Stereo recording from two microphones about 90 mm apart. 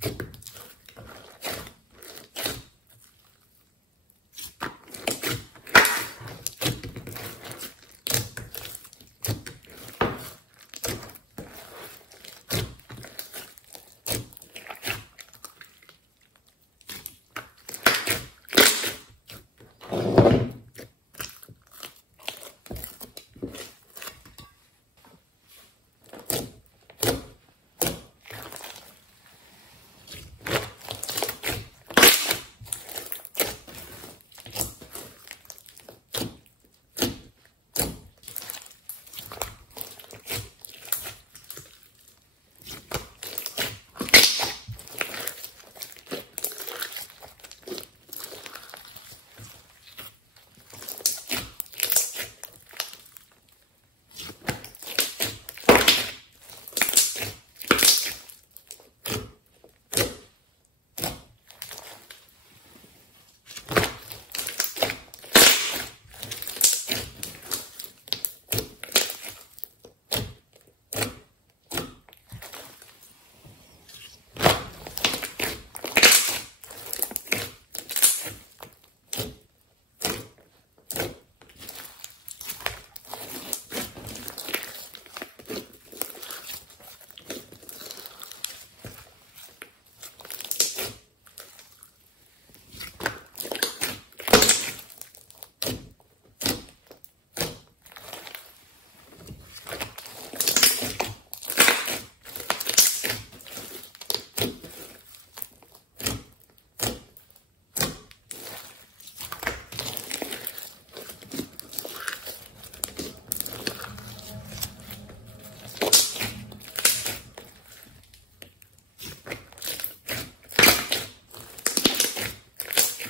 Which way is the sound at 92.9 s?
15° right (ahead or behind).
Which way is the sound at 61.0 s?
15° right (ahead or behind).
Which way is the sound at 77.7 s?
20° right (ahead or behind).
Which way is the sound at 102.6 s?
20° right (ahead or behind).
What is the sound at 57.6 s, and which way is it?
Crushing, 15° right (ahead or behind).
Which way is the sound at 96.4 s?
20° right (ahead or behind).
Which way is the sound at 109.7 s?
20° right (ahead or behind).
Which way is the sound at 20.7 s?
5° left (ahead or behind).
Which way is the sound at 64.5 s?
20° right (ahead or behind).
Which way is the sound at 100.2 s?
10° right (ahead or behind).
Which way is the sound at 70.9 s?
20° right (ahead or behind).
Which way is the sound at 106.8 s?
25° right (ahead or behind).